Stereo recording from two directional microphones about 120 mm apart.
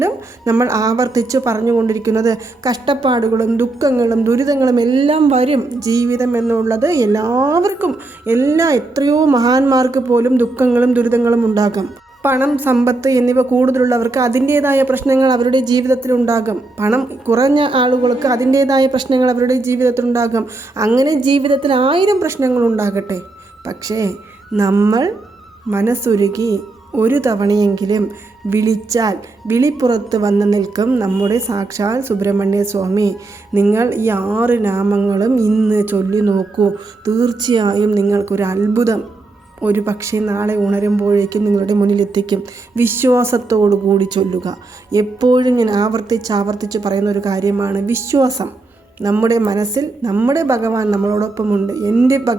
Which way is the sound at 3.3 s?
20° right (ahead or behind).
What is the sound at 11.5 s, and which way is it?
Speech, 30° right (ahead or behind).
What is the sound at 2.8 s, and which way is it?
A woman's voice, 40° right (ahead or behind).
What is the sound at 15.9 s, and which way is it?
A woman's voice, 25° right (ahead or behind).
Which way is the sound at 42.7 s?
20° right (ahead or behind).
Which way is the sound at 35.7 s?
20° right (ahead or behind).